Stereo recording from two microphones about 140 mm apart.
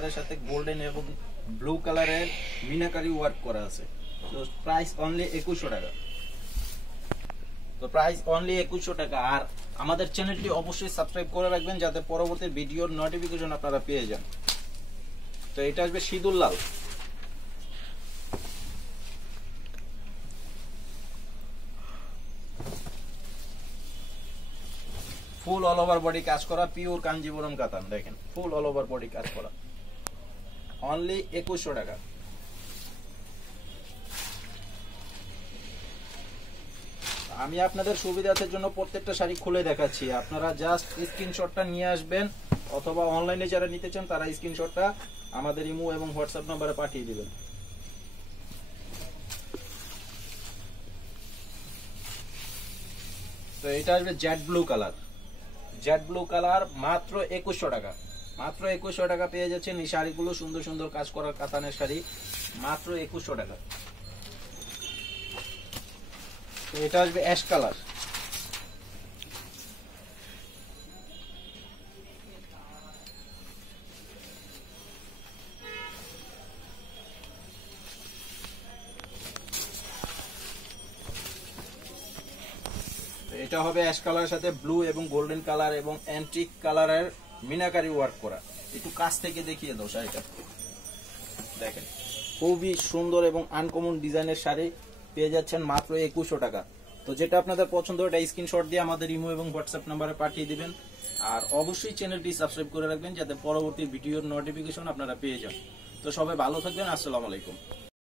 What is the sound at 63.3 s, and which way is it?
Speech, 20° left (ahead or behind).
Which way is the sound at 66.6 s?
Centre (ahead or behind).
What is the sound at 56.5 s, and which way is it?
Speech, 10° left (ahead or behind).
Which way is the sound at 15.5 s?
Centre (ahead or behind).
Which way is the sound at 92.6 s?
5° right (ahead or behind).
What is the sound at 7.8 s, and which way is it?
Speech, 5° left (ahead or behind).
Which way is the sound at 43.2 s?
15° left (ahead or behind).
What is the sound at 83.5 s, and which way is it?
Speech, centre (ahead or behind).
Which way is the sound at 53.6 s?
Centre (ahead or behind).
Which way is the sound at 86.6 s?
Centre (ahead or behind).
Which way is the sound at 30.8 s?
Centre (ahead or behind).